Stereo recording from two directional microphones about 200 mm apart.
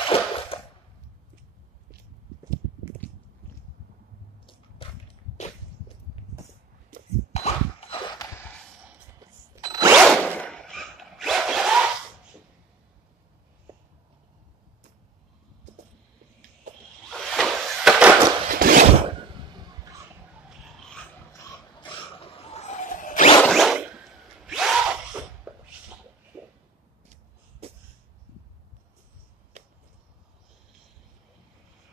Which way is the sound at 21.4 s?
25° left (ahead or behind).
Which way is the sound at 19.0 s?
20° right (ahead or behind).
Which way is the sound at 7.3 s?
30° left (ahead or behind).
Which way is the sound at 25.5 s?
5° right (ahead or behind).